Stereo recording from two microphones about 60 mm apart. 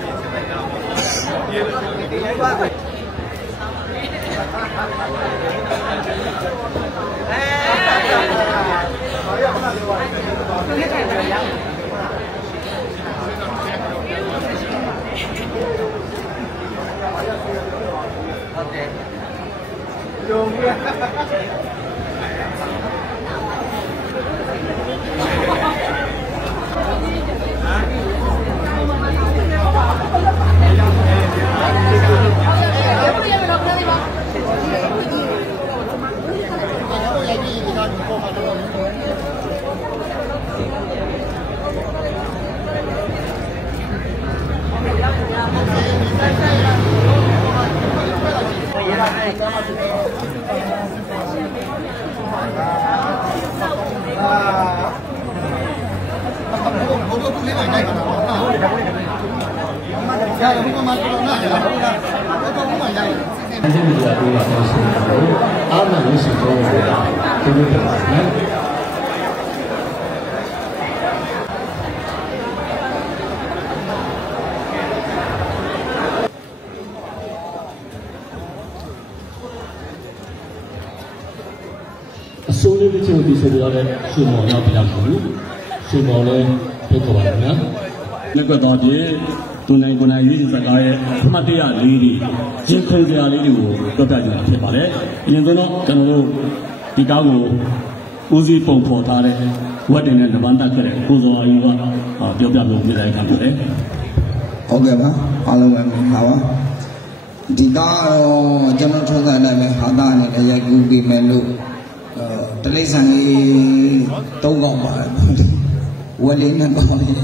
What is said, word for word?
这个比较重要的是，他们也是中国的，对不对？收入的这个比说的呢，数目要比较多，数目呢不多了呢。那个到底。 都能够呢，有的这个他妈对呀，类的，今天这样类的我都不要用贴吧嘞。因为呢，跟我比较我，我是包括他嘞，我今年是完蛋去嘞，工作有个啊，标标准准来看的嘞。OK 吧，好了，我好啊。ဒီတော့ကျွန်တော်ထုတ်တဲ့လည်းဟာသားအနေနဲ့ရိုက်ကူးပြီးမယ်လို့အဲတလိษံလေးသုံးកောက်ပါတယ်ဝက်လေးနဲ့ပေါ့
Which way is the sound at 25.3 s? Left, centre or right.
Centre.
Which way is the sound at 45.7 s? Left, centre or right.
Right.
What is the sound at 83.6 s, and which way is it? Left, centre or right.
A man's voice, centre.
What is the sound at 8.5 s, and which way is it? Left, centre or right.
Chatter, left.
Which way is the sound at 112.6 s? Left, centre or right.
Left.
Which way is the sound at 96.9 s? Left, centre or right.
Left.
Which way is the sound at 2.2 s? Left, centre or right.
Centre.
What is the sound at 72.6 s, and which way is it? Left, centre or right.
Chatter, right.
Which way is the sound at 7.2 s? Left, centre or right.
Centre.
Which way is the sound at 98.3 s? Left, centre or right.
Left.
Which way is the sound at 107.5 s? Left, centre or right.
Left.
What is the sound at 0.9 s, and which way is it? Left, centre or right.
Chatter, right.